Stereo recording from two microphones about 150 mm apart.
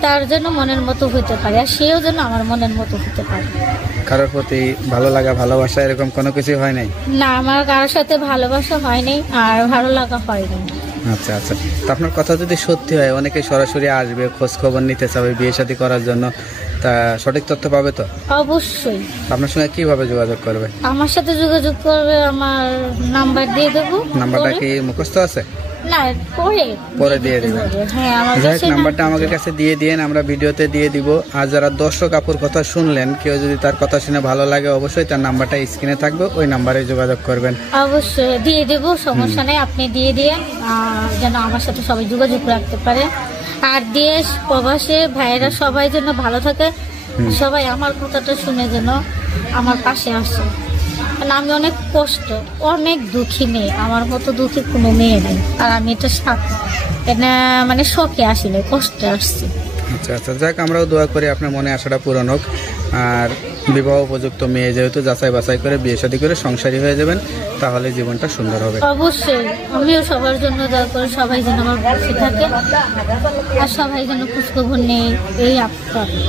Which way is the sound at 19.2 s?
5° right (ahead or behind).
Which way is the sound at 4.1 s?
5° right (ahead or behind).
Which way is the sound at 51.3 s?
5° left (ahead or behind).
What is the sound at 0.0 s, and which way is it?
A man's voice, centre (ahead or behind).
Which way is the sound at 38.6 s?
5° left (ahead or behind).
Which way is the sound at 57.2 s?
Centre (ahead or behind).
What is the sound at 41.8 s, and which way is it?
A woman's voice, 5° left (ahead or behind).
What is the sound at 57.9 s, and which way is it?
A man's voice, centre (ahead or behind).